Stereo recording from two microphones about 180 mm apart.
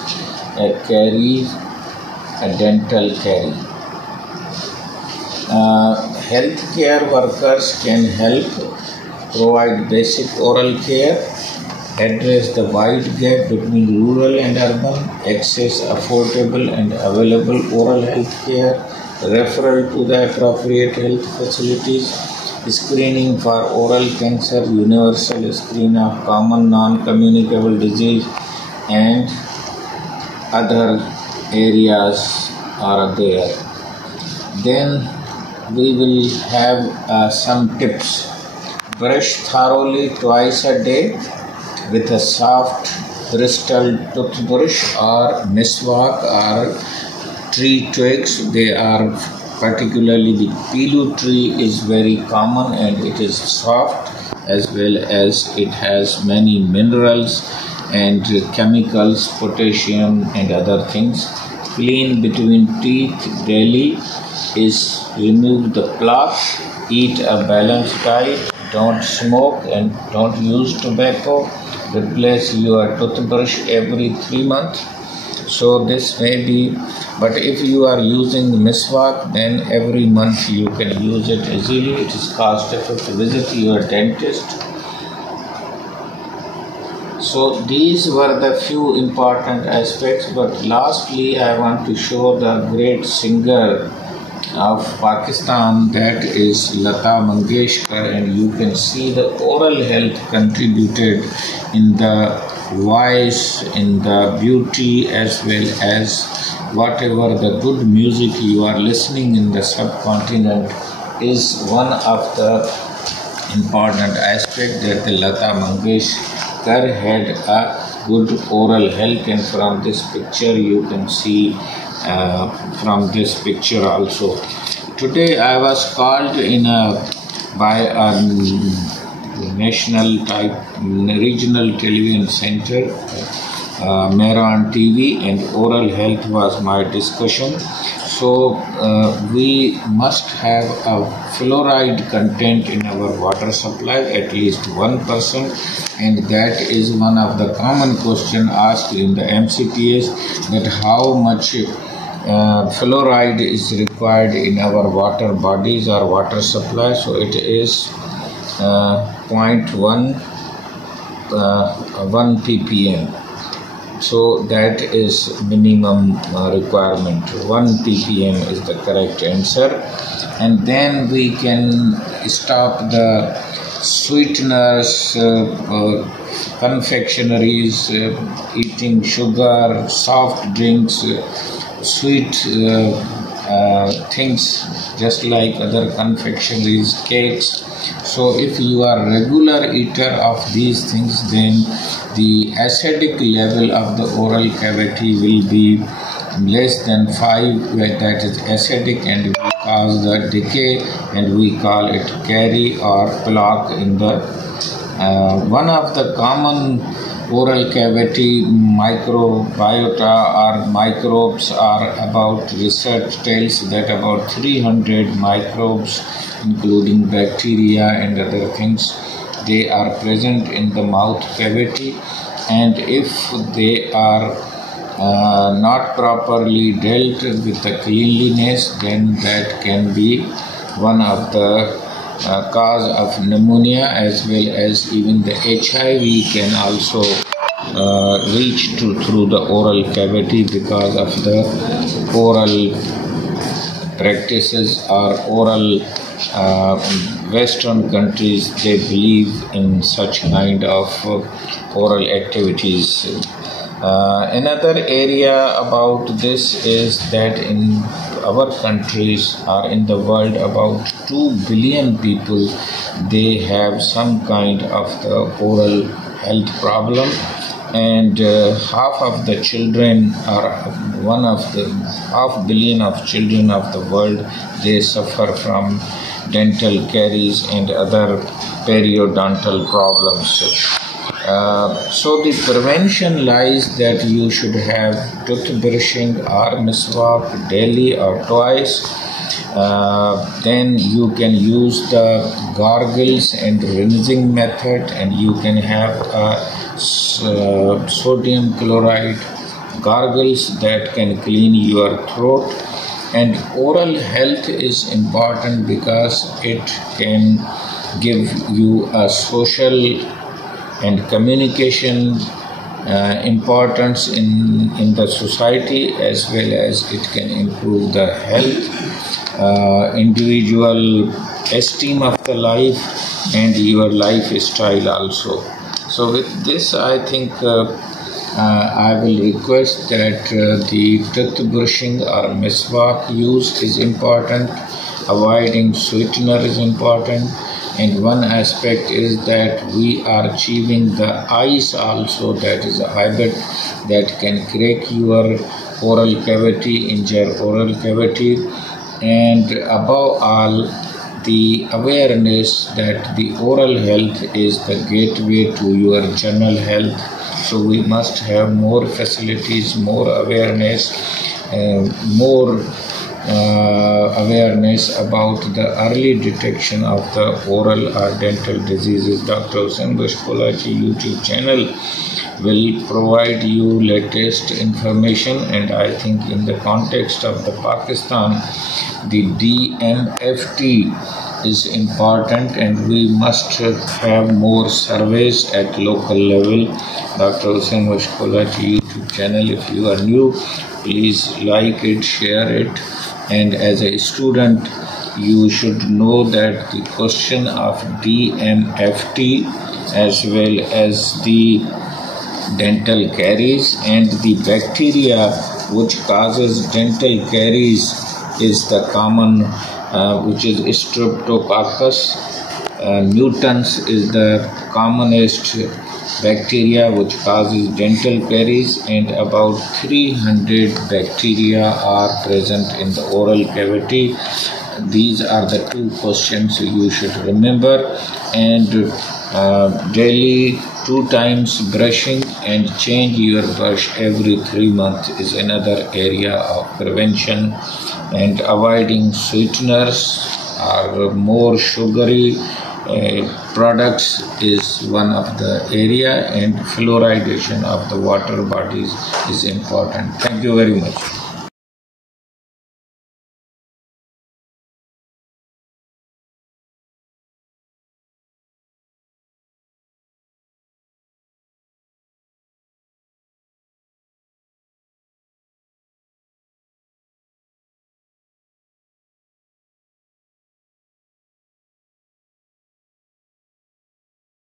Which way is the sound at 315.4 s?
15° left (ahead or behind).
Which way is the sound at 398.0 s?
5° left (ahead or behind).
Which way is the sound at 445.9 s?
10° left (ahead or behind).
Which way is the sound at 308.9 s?
20° left (ahead or behind).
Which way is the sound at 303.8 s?
20° left (ahead or behind).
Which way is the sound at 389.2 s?
5° left (ahead or behind).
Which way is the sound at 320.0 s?
10° left (ahead or behind).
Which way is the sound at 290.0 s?
15° left (ahead or behind).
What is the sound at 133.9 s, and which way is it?
Speech, 10° left (ahead or behind).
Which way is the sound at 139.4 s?
10° left (ahead or behind).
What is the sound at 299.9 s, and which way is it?
Speech, 50° left (ahead or behind).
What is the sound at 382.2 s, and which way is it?
Speech, 5° left (ahead or behind).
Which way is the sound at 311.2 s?
15° left (ahead or behind).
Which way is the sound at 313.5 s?
20° left (ahead or behind).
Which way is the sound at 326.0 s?
15° left (ahead or behind).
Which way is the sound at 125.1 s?
10° left (ahead or behind).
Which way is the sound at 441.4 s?
10° left (ahead or behind).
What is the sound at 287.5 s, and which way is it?
Speech, 10° left (ahead or behind).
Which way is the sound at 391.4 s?
5° left (ahead or behind).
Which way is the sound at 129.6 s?
10° left (ahead or behind).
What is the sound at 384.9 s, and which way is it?
Speech, 5° left (ahead or behind).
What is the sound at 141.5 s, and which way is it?
Speech, 15° left (ahead or behind).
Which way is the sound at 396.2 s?
5° left (ahead or behind).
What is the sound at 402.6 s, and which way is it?
Speech, 5° left (ahead or behind).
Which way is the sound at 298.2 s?
20° left (ahead or behind).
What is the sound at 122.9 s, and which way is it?
Speech, 5° left (ahead or behind).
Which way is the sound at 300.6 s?
10° left (ahead or behind).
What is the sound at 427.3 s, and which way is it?
Speech, 5° left (ahead or behind).